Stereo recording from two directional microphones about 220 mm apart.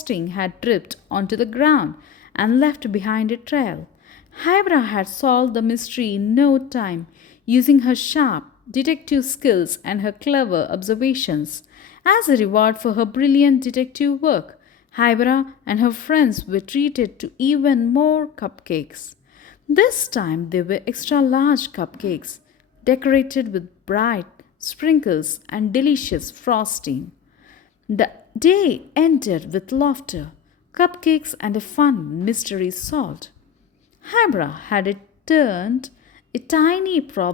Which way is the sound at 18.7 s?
40° left (ahead or behind).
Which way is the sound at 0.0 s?
40° left (ahead or behind).